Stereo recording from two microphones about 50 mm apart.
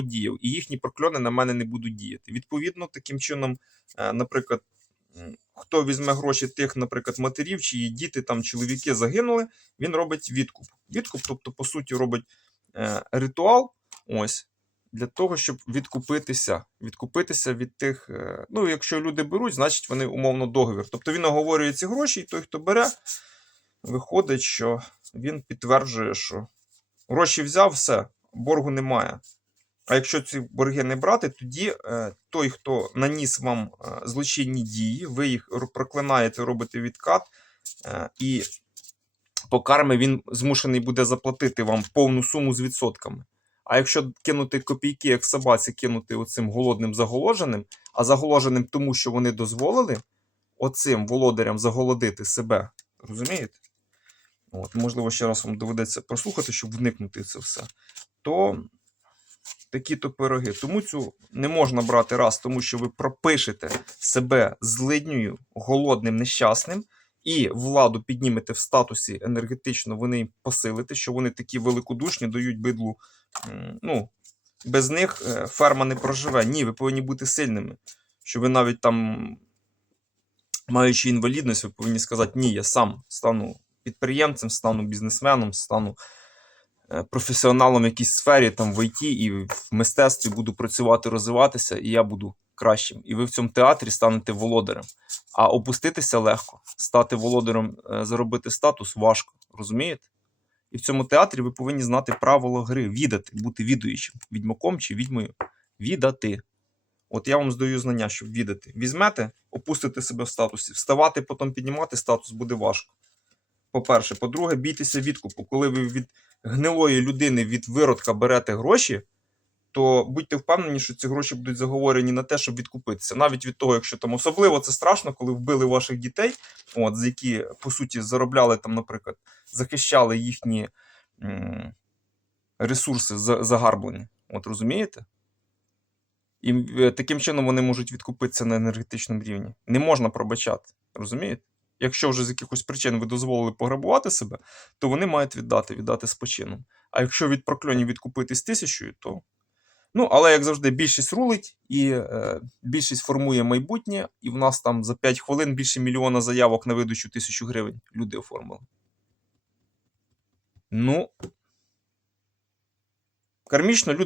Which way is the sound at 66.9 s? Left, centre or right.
Centre.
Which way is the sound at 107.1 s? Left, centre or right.
Centre.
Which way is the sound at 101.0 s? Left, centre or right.
Centre.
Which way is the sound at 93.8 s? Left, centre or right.
Left.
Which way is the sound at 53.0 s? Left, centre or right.
Centre.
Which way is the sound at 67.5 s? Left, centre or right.
Left.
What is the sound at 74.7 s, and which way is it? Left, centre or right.
Speech, centre.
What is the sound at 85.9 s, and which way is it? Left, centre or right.
Sigh, left.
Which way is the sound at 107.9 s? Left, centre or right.
Centre.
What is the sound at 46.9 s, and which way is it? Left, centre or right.
Speech, left.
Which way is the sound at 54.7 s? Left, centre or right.
Right.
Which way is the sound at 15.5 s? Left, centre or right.
Centre.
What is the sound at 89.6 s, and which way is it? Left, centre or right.
Speech, left.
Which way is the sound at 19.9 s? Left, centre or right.
Centre.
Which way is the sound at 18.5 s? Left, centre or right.
Left.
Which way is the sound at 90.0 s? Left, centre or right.
Left.